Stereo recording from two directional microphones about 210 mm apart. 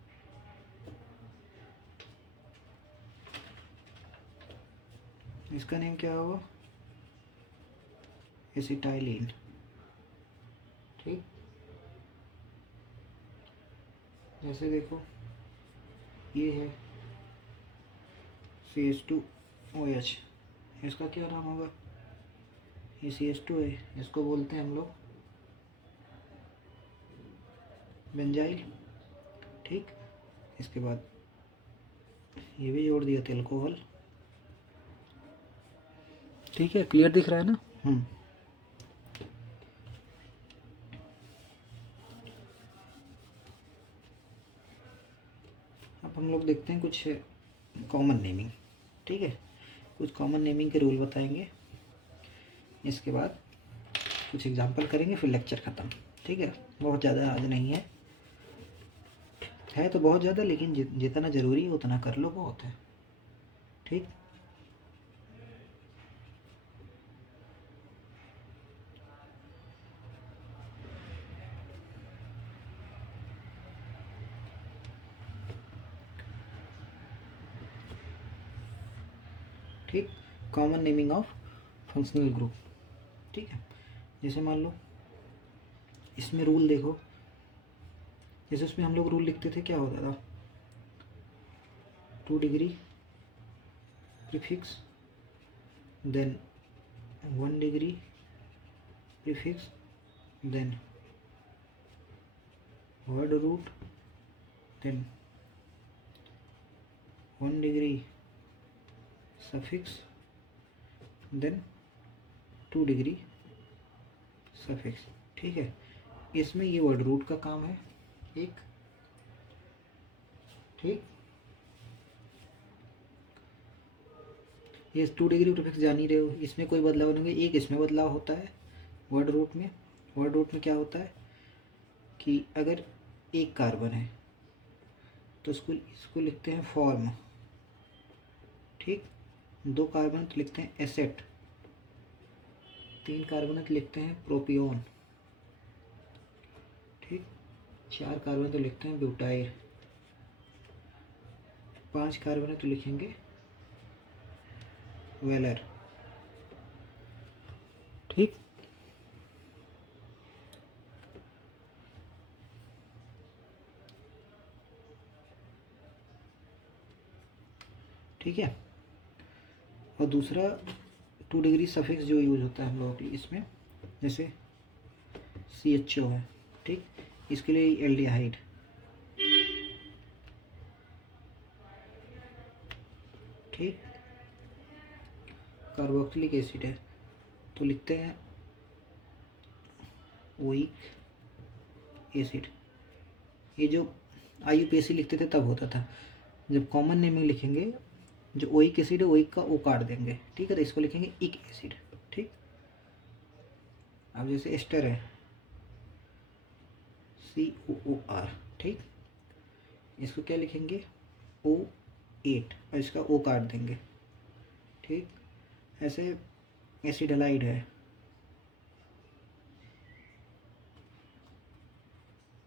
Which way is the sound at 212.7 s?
45° left (ahead or behind).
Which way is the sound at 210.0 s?
50° left (ahead or behind).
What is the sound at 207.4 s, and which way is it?
Speech, 45° left (ahead or behind).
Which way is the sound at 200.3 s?
45° left (ahead or behind).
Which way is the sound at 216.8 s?
45° left (ahead or behind).